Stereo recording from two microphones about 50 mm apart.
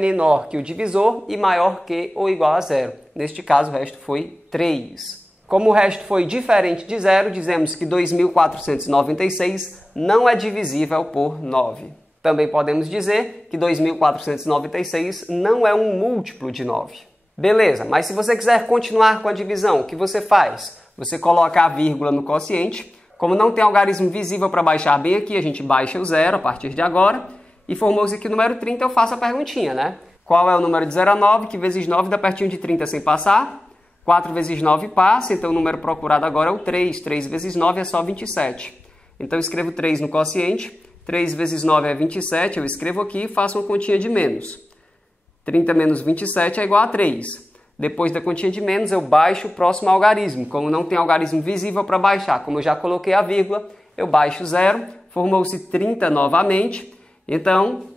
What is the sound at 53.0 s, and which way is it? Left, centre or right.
Speech, centre.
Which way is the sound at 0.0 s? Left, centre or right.
Right.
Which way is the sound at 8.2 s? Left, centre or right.
Centre.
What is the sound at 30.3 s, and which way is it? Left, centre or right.
A man's voice, centre.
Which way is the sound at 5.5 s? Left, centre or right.
Centre.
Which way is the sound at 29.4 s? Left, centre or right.
Centre.